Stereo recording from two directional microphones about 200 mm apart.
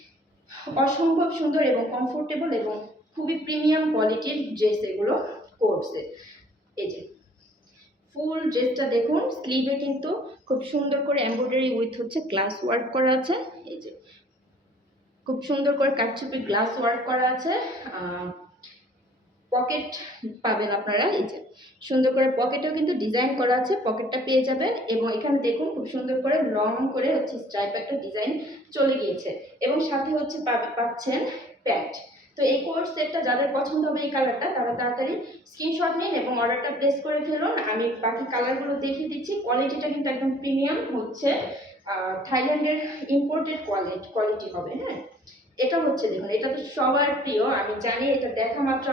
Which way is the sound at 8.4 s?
20° right (ahead or behind).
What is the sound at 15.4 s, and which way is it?
A woman's voice, 20° right (ahead or behind).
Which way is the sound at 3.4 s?
20° right (ahead or behind).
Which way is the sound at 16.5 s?
20° right (ahead or behind).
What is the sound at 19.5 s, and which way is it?
A woman's voice, 20° right (ahead or behind).